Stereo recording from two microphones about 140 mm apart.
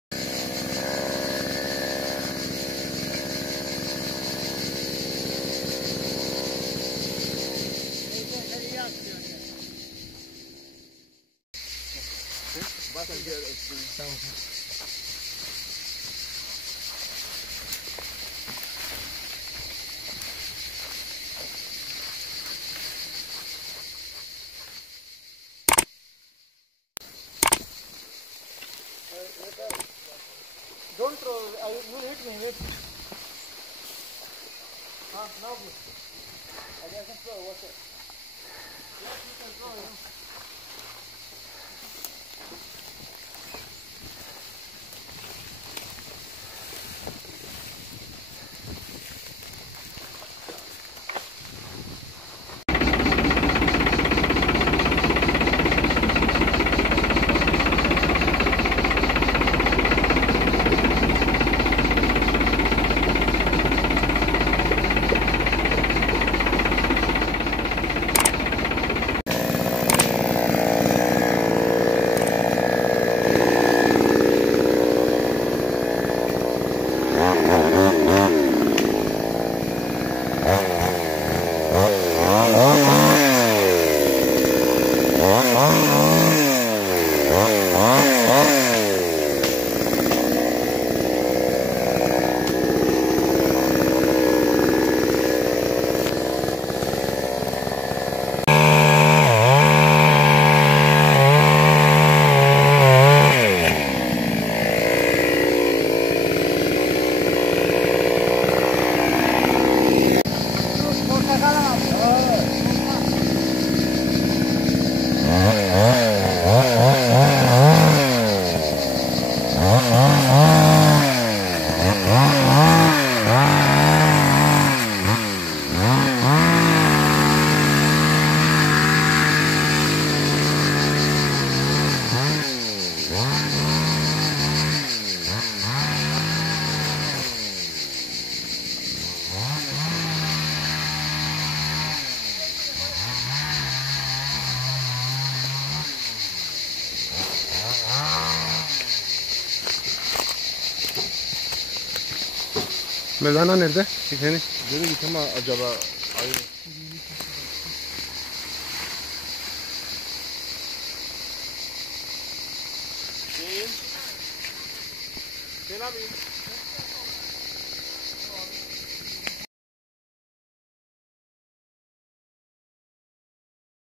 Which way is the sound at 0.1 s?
25° left (ahead or behind).